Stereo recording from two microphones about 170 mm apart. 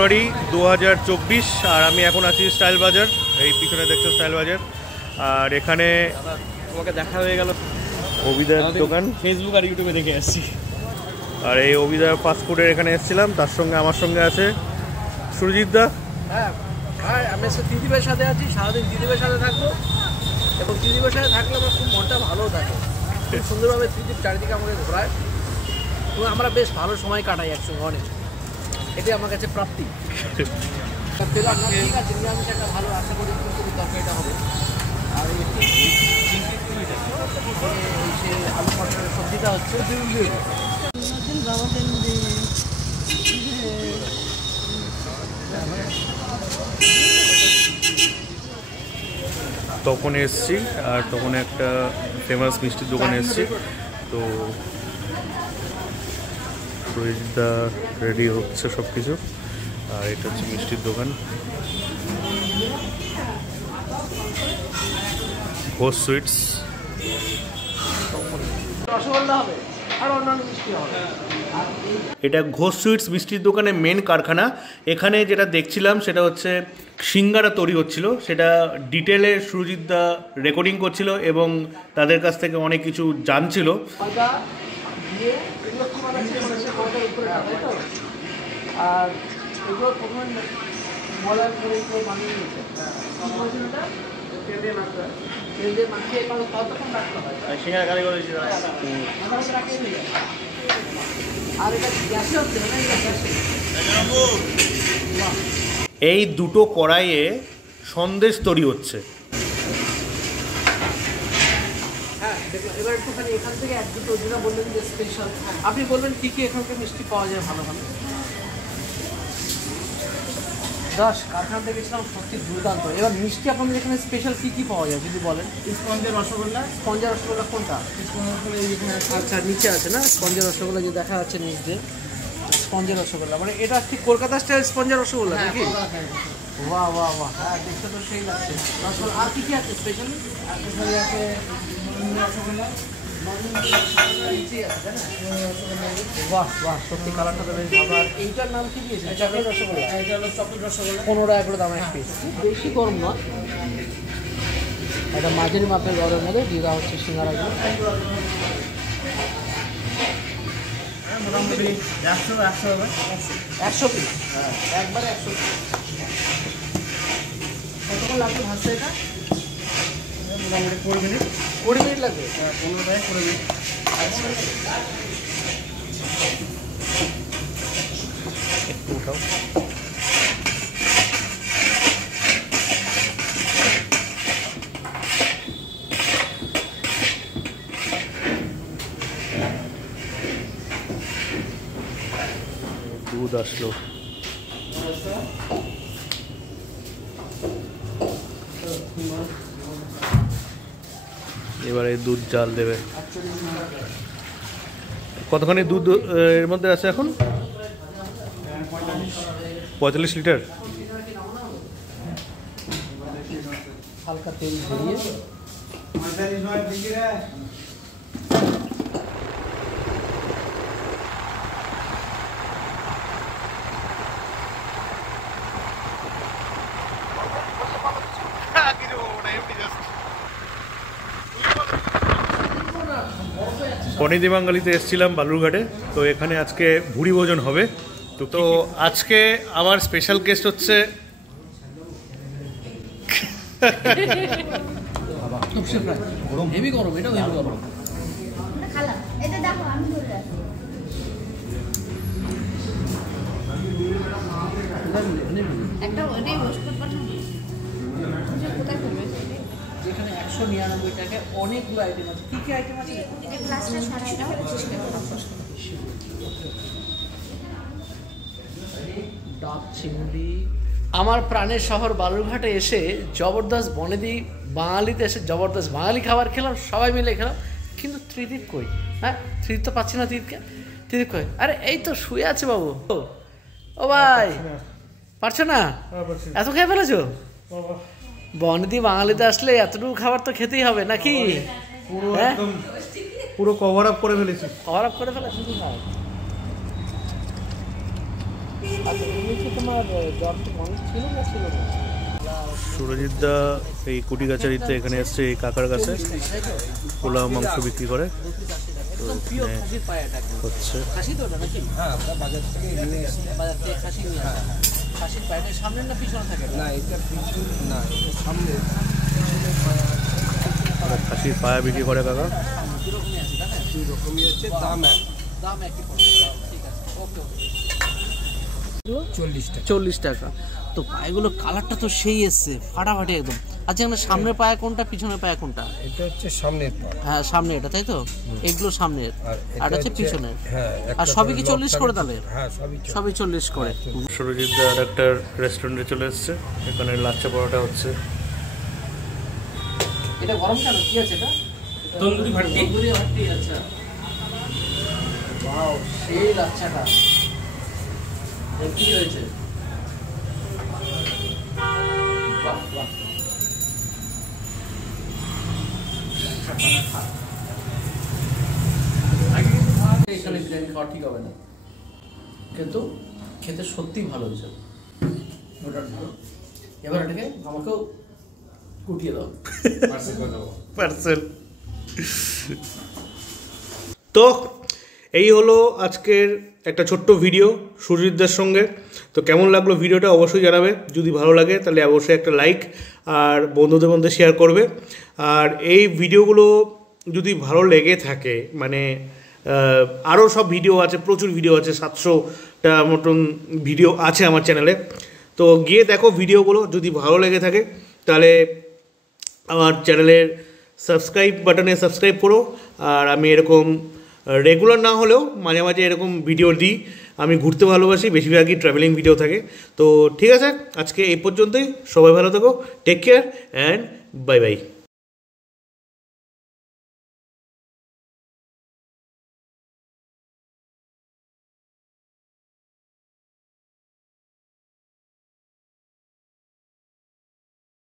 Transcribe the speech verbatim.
জানুয়ারি দু হাজার চব্বিশ আর আমি এখন আছি স্টাইল বাজার। এই পিছনে দেখছো স্টাইল বাজার। আর এখানে তোমাকে দেখা হয়ে গেল অভিদার দোকান, ফেসবুক আর ইউটিউবে দেখে আসছি। আর এই অভিদার ফাস্টফুডের এখানে এসেছিলাম, তার সঙ্গে আমার সঙ্গে আছে সুরজিৎ দা। হ্যাঁ ভাই, আমি দিদিভাইয়ের সাথে আছি, সারাদিন দিদিভাইয়ের সাথে থাকবো এবং দিদিভাইয়ের সাথে থাকলে আমার খুব মনটা ভালো থাকে। খুব সুন্দরভাবে দিদির চারিদিকে আমাকে ঘোরায়, তো আমরা বেশ ভালো সময় কাটাই একসঙ্গে অনেক। এটাই আমার কাছে প্রাপ্তি। ঠিক আছে, নিরামিষ একটা ভালো আশা করি ফুলকপির তরকারিটা হবে। আর সে আলু মটরের সবজিটা হচ্ছে তখন এসছি। আর তখন একটা ফেমাস মিষ্টির দোকানে এসছি। তো সুরজিৎদা রেডি হচ্ছে সব কিছু। আর এটা হচ্ছে মিষ্টির দোকান ঘোষ সুইটস। এটা ঘোষ সুইটস মিষ্টির দোকানের মেন কারখানা। এখানে যেটা দেখছিলাম সেটা হচ্ছে সিঙ্গারা তৈরি হচ্ছিল, সেটা ডিটেলে সুরজিৎদা রেকর্ডিং করছিল এবং তাদের কাছ থেকে অনেক কিছু জানছিল। আর এগুলো প্রথমে মলার করে বানিয়ে নিচ্ছে, তেল দিয়ে মাখতে হয়, তেল দিয়ে মাখিয়ে কতক্ষণ রাখতে হয়, সিঙ্গারা কারিগর হয়েছে আর এটা গ্যাসে হচ্ছে না, এটা গ্যাসে। এই দুটো কড়াইয়ে সন্দেশ তৈরি হচ্ছে। হ্যাঁ, এবার একটুখানি এখান থেকে এক দুটো যেটা বললেন যে স্পেশাল, আপনি বলবেন কী কী এখানকার মিষ্টি পাওয়া যায় ভালো ভালো। দশ কারখানা থেকে গেছিলাম, সত্যি দুর্দান্ত। এবার মিষ্টি আপনাদের এখানে স্পেশাল কী কী পাওয়া যায় যদি বলেন। স্পঞ্জের রসগোল্লা। স্পঞ্জের রসগোল্লা কোনটা? আচ্ছা, নিচে আছে না স্পঞ্জের রসগোল্লা, যে দেখা যাচ্ছে নিচ দিয়ে স্পঞ্জের রসগোল্লা। মানে এটা কি কলকাতা স্টাইল স্পঞ্জের রসগোল্লা নাকি? বাহ বাহ বাহ, হ্যাঁ দেখতে তো সেই লাগছে। রসগোল্লা আর কী কী আছে স্পেশাল? স্পেশালি আছে রসগোল্লা, বাহ বাহ, সত্যি কালারটা তো বেশ ভালো। আর এইটার নাম কি দিয়েছে? চকলেট রসগোল্লা। এটা হলো চকলেট রসগোল্লা, পনেরো টাকা করে দাম এক পিস। বেশি গরম নয়, একটা মাঝারি মাপের গরমের মধ্যে দিয়ে দেওয়া হচ্ছে সিঙ্গারাগুলো। মোটামুটি একশো একশো হবে, একশো পিস একবারে একশো পিস। কতক্ষণ লাগবে ভাজতে এটা? মোটামুটি কুড়ি মিনিট কুড়ি মিনিট লাগবে, পনেরো থেকে কুড়ি মিনিট। একটু উঠাও। দুধ আসলো। এবারে দুধ জাল দেবে। কতখানি দুধ এর মধ্যে আছে এখন? পঁয়তাল্লিশ লিটার। হালকা তেল ঝরিয়ে বনেদি বাঙালিতে এসেছিলাম বালুরঘাটে, তো এখানে আজকে ভুড়ি ভোজন হবে। তো তো আজকে আমার স্পেশাল গেস্ট হচ্ছে যেখানে একশো নিরানব্বই টাকায় অনেকগুলো আইটেম আছে। কি কি আইটেম আছে? ডাব চিংড়ি। আমার প্রাণের শহর বালুরঘাটে এসে জবরদস্ত বনেদি বাঙালিতে এসে জবরদস্ত বাঙালি খাবার খেলাম, সবাই মিলে খেলাম, কিন্তু ত্রিদীপ কই? হ্যাঁ, ত্রিদীপ তো পাচ্ছি না। ত্রিদীপকে ত্রিদীপ কই? আরে এই তো শুয়ে আছে বাবু। ও ভাই, পারছো না? এত খেয়ে ফেলেছো? বনেদি বাঙালিতে আসলে এতটুকু খাবার তো খেতেই হবে নাকি? পুরো একদম পুরো কভার আপ করে ফেলেছি। কভার আপ করে ফেলেছি কি খাও? আচ্ছা, তুমি কি তোমার জ্বর তো অনেক ছিল না ছিল না? সুরজিৎ দা এই কুটিগাছারিতে এখানে এসছে এই কাকার কাছে পোলাও মাংস বিক্রি করে। হচ্ছে খাসি তো নাকি? হ্যাঁ, বাজার থেকে নিয়ে এসেছে। বাজার থেকে খাসি নিয়ে আসে। খাসির পায়টা সামনে না পিছনে থাকে? না, এটা পিছনে না, সামনে। খাসির পায়া বিক্রি করে কাকা। দুরকমই আছে, তাই না? দুই রকমই আছে, দাম এক। দাম একই পড়বে। ঠিক আছে, ওকে ওকে। চল্লিশ টাকা। চল্লিশ টাকা। তো পায়গুলো কালারটা তো সেই এসছে, ফাটাফাটি একদম। আচ্ছা, এখানে সামনের পায়া কোনটা, পিছনের পায়া কোনটা? এটা হচ্ছে সামনের পায়া। হ্যাঁ, সামনে এটা, তাই তো? এগুলো সামনের আর এটা হচ্ছে পিছনের। হ্যাঁ, আর সবই কি চল্লিশ করে তাহলে? হ্যাঁ, সবই সবই চল্লিশ করে। সুরজিৎ দা আর একটা রেস্টুরেন্টে চলে এসেছে, এখানে লাচ্ছা পরোটা হচ্ছে। এটা গরম কেন? কি আছে এটা? তন্দুরি ভাটি। তন্দুরি ভাটি, আচ্ছা। ওয়াও, সেই লাচ্ছাটা কি হয়েছে? বাহ বাহ। এখানে বিরিয়ানি খাওয়া ঠিক হবে না, কিন্তু খেতে সত্যিই ভালো হয়েছে। এবার এটাকে আমাকেও কুটিয়ে দাও, পার্সেল। তো এই হলো আজকের একটা ছোট্ট ভিডিও সুরজিৎদের সঙ্গে। তো কেমন লাগলো ভিডিওটা অবশ্যই জানাবে। যদি ভালো লাগে তাহলে অবশ্যই একটা লাইক আর বন্ধুদের মধ্যে শেয়ার করবে। আর এই ভিডিওগুলো যদি ভালো লেগে থাকে, মানে আরও সব ভিডিও আছে, প্রচুর ভিডিও আছে, সাতশোটা মতন ভিডিও আছে আমার চ্যানেলে। তো গিয়ে দেখো ভিডিওগুলো, যদি ভালো লেগে থাকে তাহলে আমার চ্যানেলের সাবস্ক্রাইব বাটনে সাবস্ক্রাইব করো। আর আমি এরকম রেগুলার না হলেও মাঝে মাঝে এরকম ভিডিও দিই। আমি ঘুরতে ভালোবাসি, বেশিরভাগই ট্রাভেলিং ভিডিও থাকে। তো ঠিক আছে, আজকে এই পর্যন্তই। সবাই ভালো থেকো, take care and bye bye.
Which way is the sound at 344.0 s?
5° right (ahead or behind).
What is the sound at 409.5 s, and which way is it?
A man's voice, 5° left (ahead or behind).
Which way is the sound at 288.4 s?
15° left (ahead or behind).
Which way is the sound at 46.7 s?
Centre (ahead or behind).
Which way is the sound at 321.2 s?
5° right (ahead or behind).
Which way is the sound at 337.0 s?
30° left (ahead or behind).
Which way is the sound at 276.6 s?
10° left (ahead or behind).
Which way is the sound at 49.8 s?
5° left (ahead or behind).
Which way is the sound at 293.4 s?
10° left (ahead or behind).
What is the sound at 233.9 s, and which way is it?
A man's voice, centre (ahead or behind).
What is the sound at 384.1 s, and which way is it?
A man's voice, 10° left (ahead or behind).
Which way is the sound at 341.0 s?
30° left (ahead or behind).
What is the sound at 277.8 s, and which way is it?
A woman's voice, 5° right (ahead or behind).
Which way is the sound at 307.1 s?
10° right (ahead or behind).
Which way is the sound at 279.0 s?
10° left (ahead or behind).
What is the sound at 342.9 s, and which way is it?
Speech, 15° left (ahead or behind).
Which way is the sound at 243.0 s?
5° left (ahead or behind).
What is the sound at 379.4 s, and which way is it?
A man's voice, 10° left (ahead or behind).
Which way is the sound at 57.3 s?
15° left (ahead or behind).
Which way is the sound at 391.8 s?
10° left (ahead or behind).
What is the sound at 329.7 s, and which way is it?
Speech, 35° left (ahead or behind).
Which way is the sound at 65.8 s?
5° right (ahead or behind).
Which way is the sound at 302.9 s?
5° left (ahead or behind).